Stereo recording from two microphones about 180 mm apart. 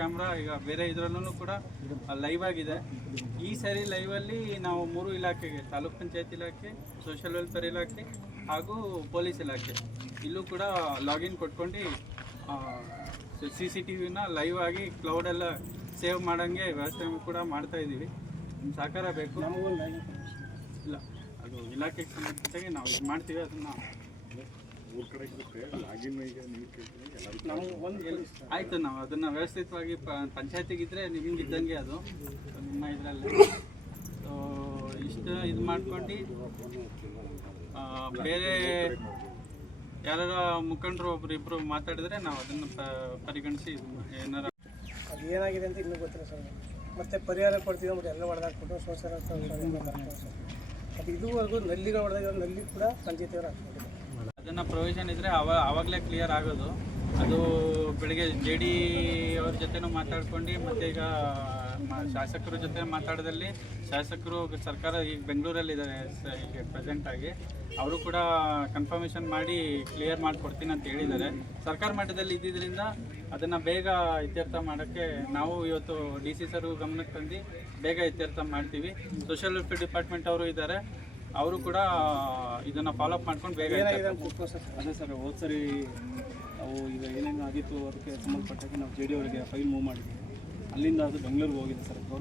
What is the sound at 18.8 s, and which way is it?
Speech, 5° right (ahead or behind).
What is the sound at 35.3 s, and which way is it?
Speech, 5° right (ahead or behind).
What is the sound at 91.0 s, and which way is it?
Speech, 5° left (ahead or behind).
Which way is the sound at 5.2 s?
Centre (ahead or behind).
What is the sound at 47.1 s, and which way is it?
Speech, 15° right (ahead or behind).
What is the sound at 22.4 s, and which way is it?
Speech, 20° left (ahead or behind).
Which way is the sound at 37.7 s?
5° right (ahead or behind).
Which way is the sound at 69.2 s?
5° right (ahead or behind).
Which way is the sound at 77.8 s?
5° right (ahead or behind).